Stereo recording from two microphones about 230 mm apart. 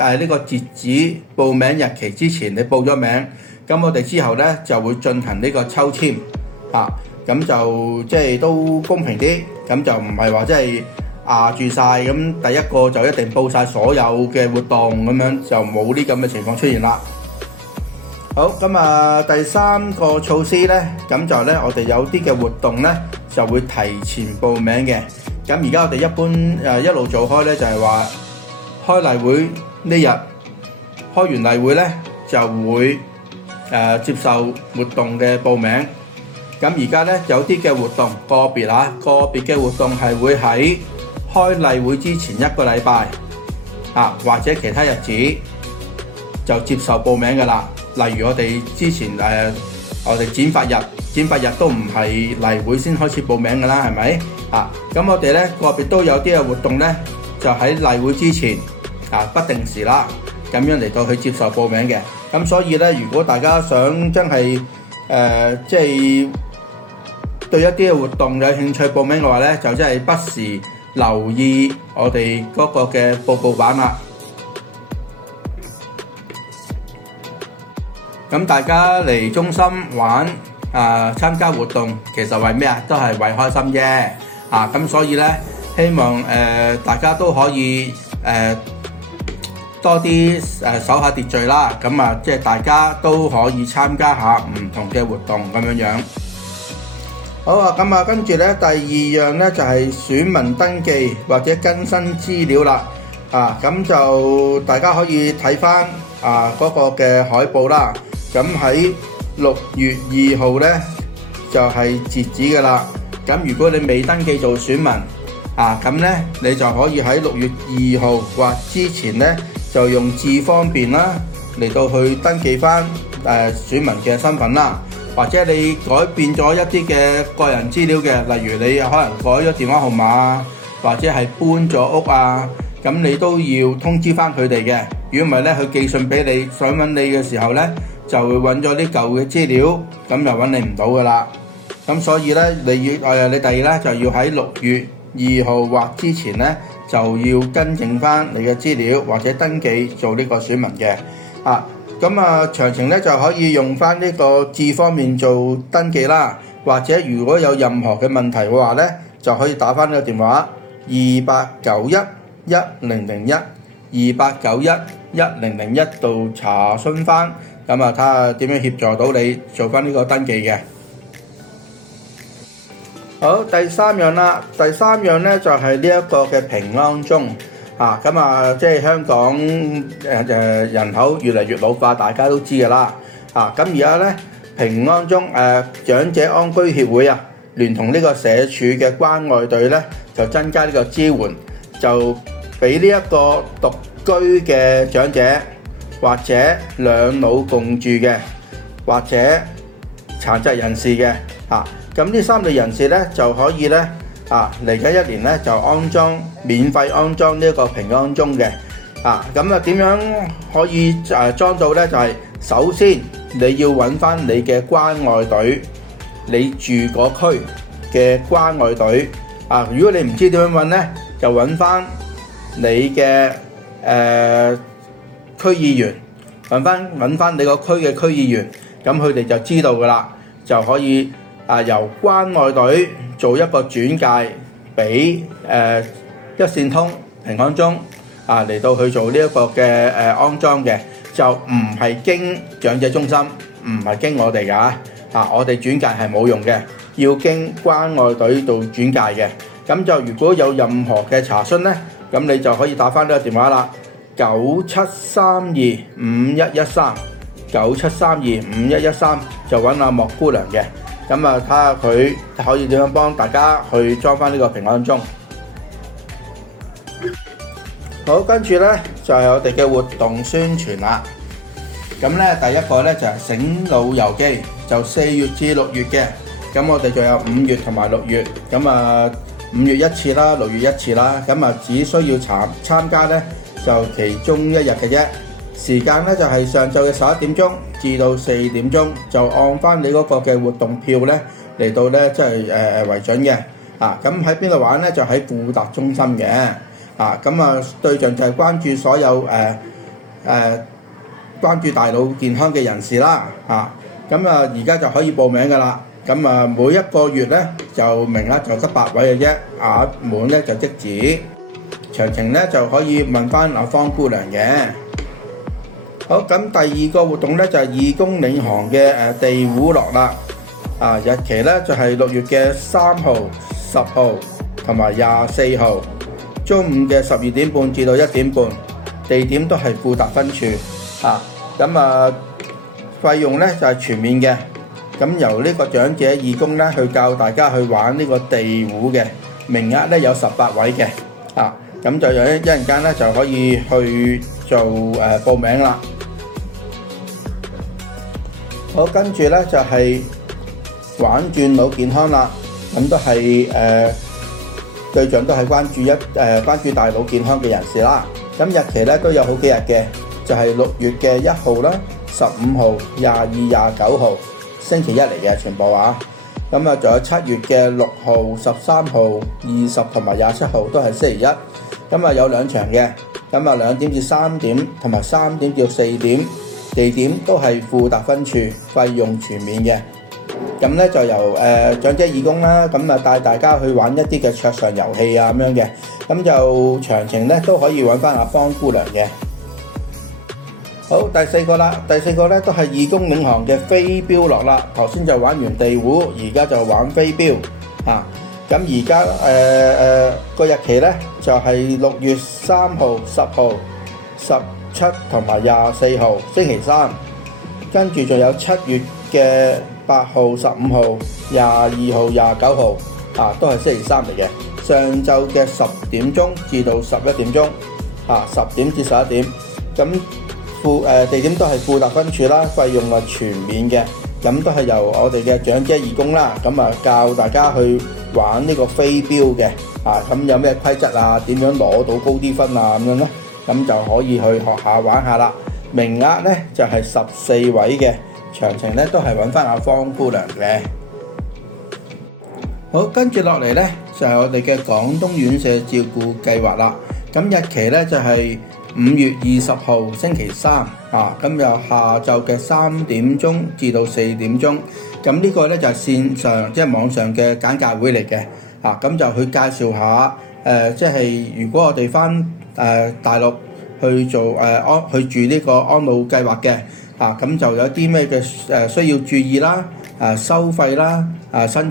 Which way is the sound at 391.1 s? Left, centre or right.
Left.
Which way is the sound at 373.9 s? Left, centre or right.
Left.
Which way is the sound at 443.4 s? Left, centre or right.
Left.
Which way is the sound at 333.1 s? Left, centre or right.
Left.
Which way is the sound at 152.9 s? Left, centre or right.
Centre.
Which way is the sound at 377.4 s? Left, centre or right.
Left.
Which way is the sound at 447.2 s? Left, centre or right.
Centre.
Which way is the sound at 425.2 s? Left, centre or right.
Left.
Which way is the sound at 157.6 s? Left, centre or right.
Right.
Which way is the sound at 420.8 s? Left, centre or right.
Left.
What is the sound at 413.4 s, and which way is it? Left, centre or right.
Speech, left.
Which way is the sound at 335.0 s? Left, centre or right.
Left.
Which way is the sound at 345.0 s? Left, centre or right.
Left.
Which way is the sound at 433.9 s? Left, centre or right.
Left.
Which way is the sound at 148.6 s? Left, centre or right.
Left.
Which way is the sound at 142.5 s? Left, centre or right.
Right.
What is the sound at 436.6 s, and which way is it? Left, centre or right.
Speech, left.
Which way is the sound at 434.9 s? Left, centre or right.
Left.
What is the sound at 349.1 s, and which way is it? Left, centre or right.
Speech, centre.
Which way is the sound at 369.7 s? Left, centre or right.
Left.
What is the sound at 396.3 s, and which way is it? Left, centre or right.
Speech, left.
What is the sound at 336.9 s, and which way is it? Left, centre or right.
Speech, left.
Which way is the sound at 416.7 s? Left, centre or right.
Left.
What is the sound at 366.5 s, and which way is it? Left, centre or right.
Speech, left.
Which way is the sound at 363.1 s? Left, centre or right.
Left.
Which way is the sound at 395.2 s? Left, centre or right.
Left.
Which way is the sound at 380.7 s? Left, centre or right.
Left.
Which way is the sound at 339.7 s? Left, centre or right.
Left.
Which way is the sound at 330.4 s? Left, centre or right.
Left.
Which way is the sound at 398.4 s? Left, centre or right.
Left.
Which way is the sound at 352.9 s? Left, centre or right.
Left.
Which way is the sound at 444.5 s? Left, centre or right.
Left.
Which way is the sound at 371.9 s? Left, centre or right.
Left.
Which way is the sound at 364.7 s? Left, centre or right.
Left.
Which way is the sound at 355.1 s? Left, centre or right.
Left.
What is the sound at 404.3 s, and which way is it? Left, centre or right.
Speech, left.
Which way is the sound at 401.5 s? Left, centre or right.
Left.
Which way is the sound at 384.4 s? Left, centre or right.
Centre.